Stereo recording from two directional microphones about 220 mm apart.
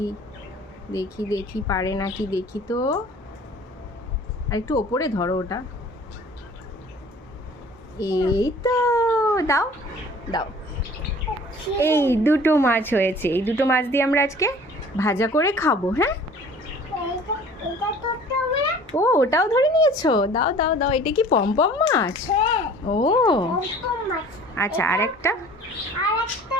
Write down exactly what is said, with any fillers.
দেখি দেখি পারে নাকি দেখি তো। আর একটু ওপরে ধরো ওটা। এই তো, দাও দাও। এই দুটো মাছ হয়েছে, এই দুটো মাছ দিয়ে আমরা আজকে ভাজা করে খাবো। হ্যাঁ, ও ওটাও ধরে নিয়েছো, দাও দাও দাও। এটা কি পমপম মাছ? ও আচ্ছা, আর একটা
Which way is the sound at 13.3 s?
10° left (ahead or behind).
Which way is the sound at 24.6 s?
10° left (ahead or behind).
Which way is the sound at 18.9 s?
10° left (ahead or behind).